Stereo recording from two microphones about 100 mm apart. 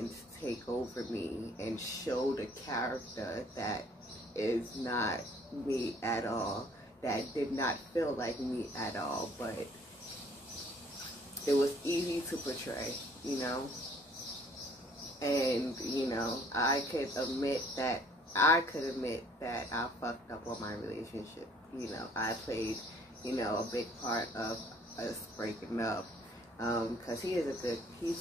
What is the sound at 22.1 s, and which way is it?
Speech, 30° left (ahead or behind).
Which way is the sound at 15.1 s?
35° left (ahead or behind).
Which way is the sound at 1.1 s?
30° left (ahead or behind).